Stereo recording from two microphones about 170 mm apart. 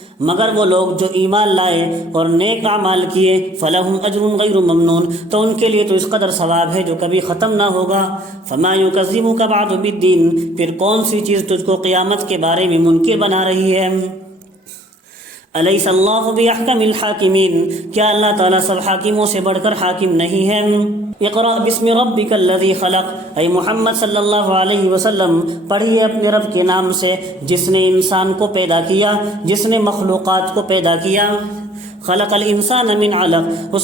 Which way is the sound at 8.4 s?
45° right (ahead or behind).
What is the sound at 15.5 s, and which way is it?
A man's voice, 40° right (ahead or behind).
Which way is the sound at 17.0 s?
30° right (ahead or behind).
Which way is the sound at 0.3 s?
30° right (ahead or behind).